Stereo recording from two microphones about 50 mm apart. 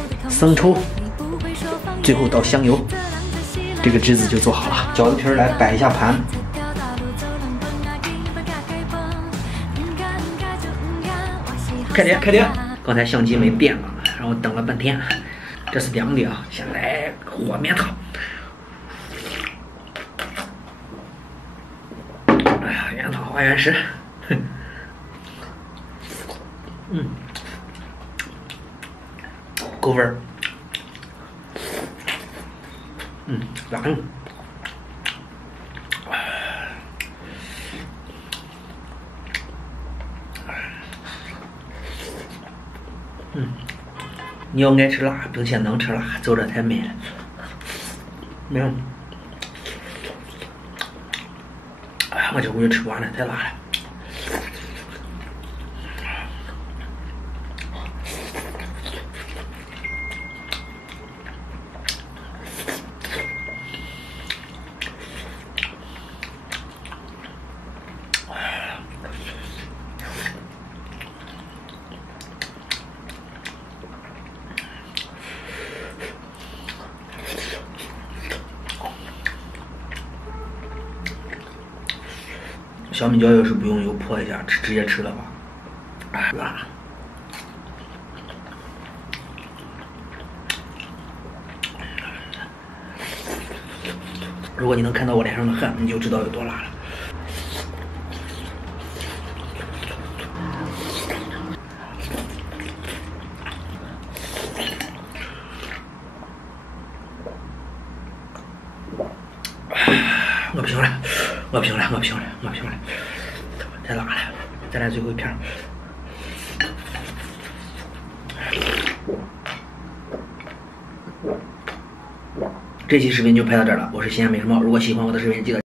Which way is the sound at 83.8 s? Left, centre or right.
Centre.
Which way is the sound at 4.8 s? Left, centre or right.
Centre.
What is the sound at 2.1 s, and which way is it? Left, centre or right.
Speech, centre.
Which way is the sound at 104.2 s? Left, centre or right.
Centre.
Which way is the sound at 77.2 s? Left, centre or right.
Centre.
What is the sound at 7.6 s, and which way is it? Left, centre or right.
Music, centre.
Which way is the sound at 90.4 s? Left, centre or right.
Centre.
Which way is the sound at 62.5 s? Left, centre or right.
Centre.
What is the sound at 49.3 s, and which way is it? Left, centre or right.
Scissors, centre.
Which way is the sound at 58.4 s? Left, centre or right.
Centre.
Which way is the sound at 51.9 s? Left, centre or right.
Centre.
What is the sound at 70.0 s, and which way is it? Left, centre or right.
Rub, centre.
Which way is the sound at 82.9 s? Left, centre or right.
Centre.